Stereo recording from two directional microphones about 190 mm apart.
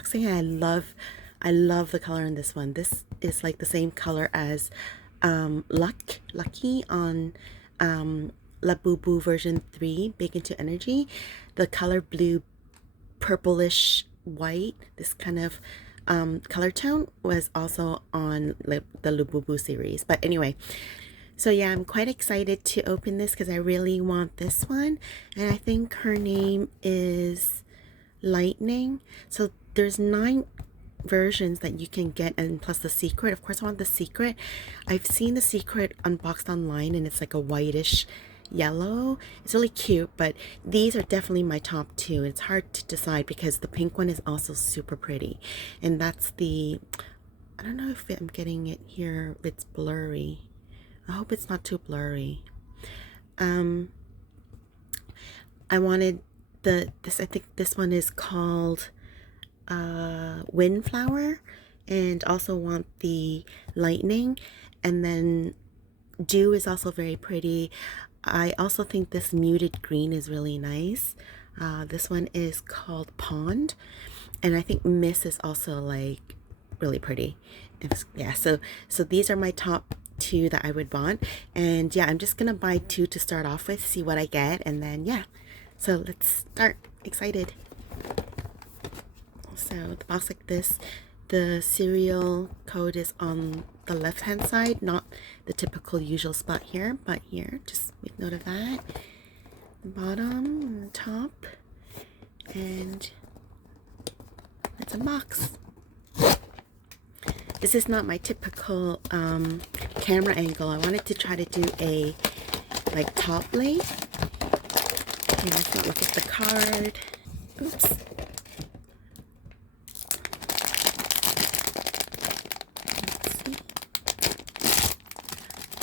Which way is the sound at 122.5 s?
50° left (ahead or behind).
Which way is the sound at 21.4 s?
35° right (ahead or behind).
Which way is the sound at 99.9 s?
35° right (ahead or behind).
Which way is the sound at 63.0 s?
35° right (ahead or behind).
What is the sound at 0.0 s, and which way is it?
Speech, 35° right (ahead or behind).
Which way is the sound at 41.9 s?
35° right (ahead or behind).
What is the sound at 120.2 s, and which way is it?
Crumpling, 45° left (ahead or behind).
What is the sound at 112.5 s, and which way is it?
Typewriter, 35° left (ahead or behind).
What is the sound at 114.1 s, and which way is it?
Crumpling, 35° left (ahead or behind).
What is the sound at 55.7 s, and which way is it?
Speech, 35° right (ahead or behind).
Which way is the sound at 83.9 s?
35° right (ahead or behind).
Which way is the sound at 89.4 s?
40° right (ahead or behind).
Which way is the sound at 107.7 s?
35° right (ahead or behind).